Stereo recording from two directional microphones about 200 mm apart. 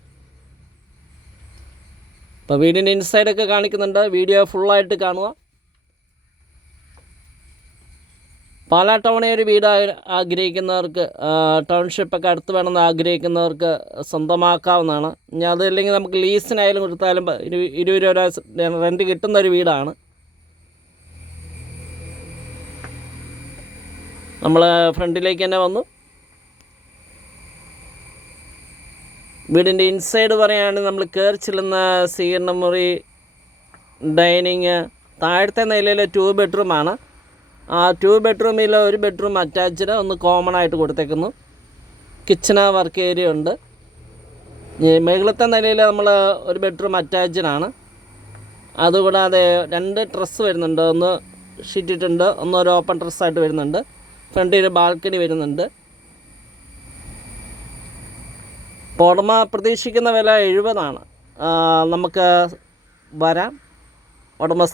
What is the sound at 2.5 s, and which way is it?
Speech, 25° right (ahead or behind).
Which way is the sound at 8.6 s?
20° right (ahead or behind).